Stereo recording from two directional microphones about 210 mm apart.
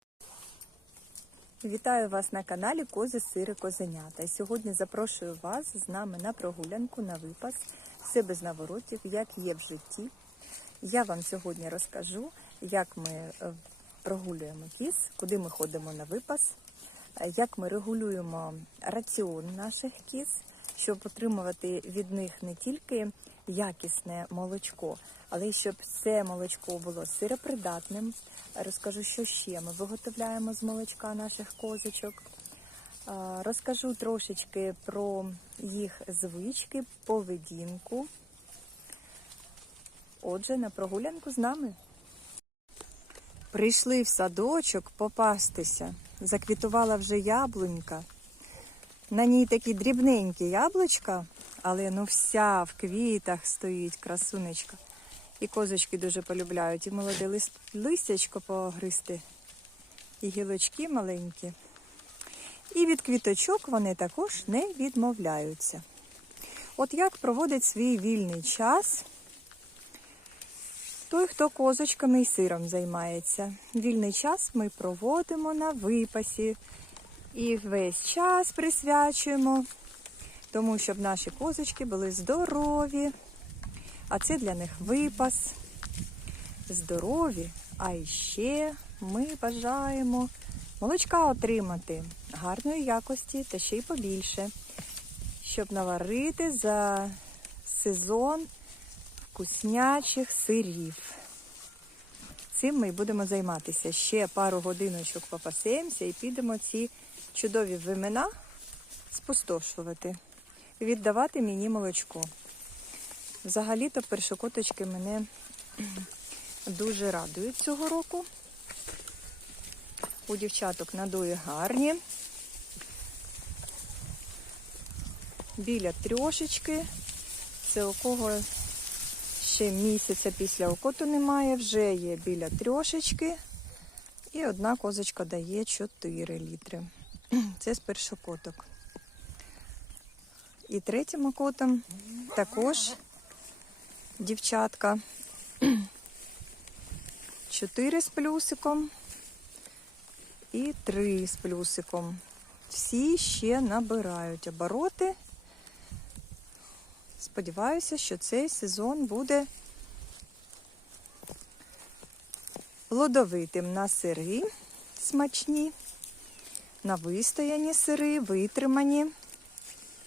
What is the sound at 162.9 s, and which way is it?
Speech, centre (ahead or behind).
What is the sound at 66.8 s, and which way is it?
Speech, 10° right (ahead or behind).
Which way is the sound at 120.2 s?
Centre (ahead or behind).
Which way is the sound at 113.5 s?
10° right (ahead or behind).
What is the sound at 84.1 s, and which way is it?
Speech, 10° right (ahead or behind).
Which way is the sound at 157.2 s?
Centre (ahead or behind).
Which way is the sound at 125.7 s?
Centre (ahead or behind).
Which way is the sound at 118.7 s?
50° left (ahead or behind).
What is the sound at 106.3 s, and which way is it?
Speech, 5° right (ahead or behind).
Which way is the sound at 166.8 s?
Centre (ahead or behind).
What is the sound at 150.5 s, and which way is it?
Speech, centre (ahead or behind).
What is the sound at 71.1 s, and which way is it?
Speech, 10° right (ahead or behind).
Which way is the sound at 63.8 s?
15° right (ahead or behind).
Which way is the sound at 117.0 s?
5° right (ahead or behind).